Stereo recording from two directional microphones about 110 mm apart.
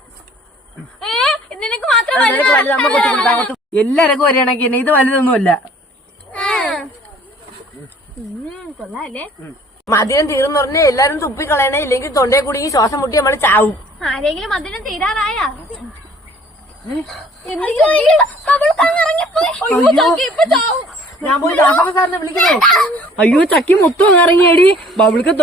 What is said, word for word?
എല്ലാവർക്കും വരികയാണെങ്കിൽ ഇത് വലുതൊന്നുമല്ല. മധുരം തീർന്നു പറഞ്ഞാൽ എല്ലാരും തുപ്പിക്കളയണേ, ഇല്ലെങ്കിൽ തൊണ്ടയെ കുടുങ്ങി ശ്വാസം മുട്ടി നമ്മള് ചാവും. ആരെങ്കിലും മധുരം തീരാറായ ഞാൻ പോയി സാറിനെ വിളിക്കണോ? അയ്യോ ചക്കി മൊത്തം ഇറങ്ങിയേടി ബബിൾക്ക്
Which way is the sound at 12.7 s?
30° left (ahead or behind).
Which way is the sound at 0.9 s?
5° left (ahead or behind).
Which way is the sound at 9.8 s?
30° left (ahead or behind).